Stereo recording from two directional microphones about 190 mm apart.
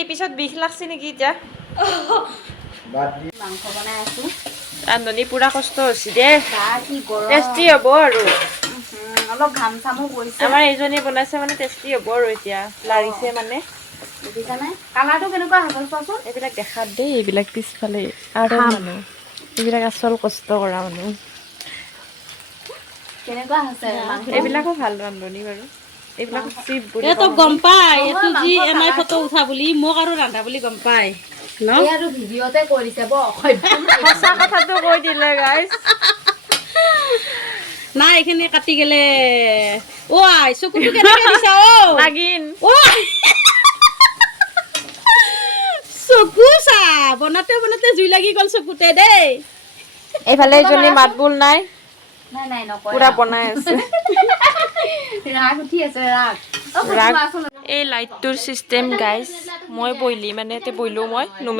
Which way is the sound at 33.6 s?
60° left (ahead or behind).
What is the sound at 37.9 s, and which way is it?
A woman's voice, 50° left (ahead or behind).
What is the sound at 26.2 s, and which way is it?
A woman's voice, 10° left (ahead or behind).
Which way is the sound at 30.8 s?
60° left (ahead or behind).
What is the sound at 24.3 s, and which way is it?
A woman's voice, 10° left (ahead or behind).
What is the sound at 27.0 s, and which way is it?
A woman's voice, 30° left (ahead or behind).